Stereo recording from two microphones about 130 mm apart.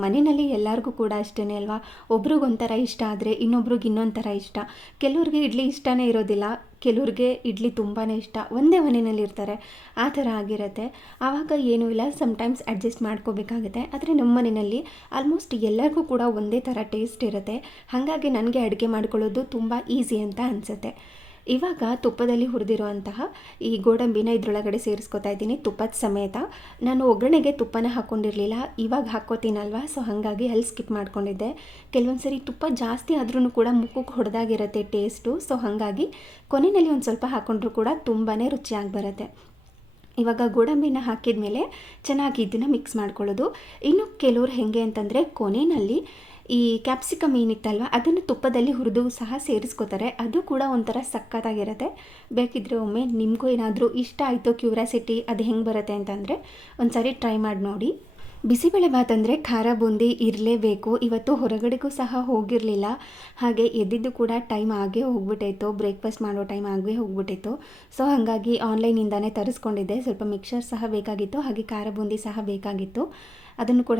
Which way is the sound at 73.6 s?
5° right (ahead or behind).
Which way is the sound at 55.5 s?
5° right (ahead or behind).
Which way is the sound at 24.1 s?
5° right (ahead or behind).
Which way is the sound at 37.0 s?
5° right (ahead or behind).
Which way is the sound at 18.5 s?
5° right (ahead or behind).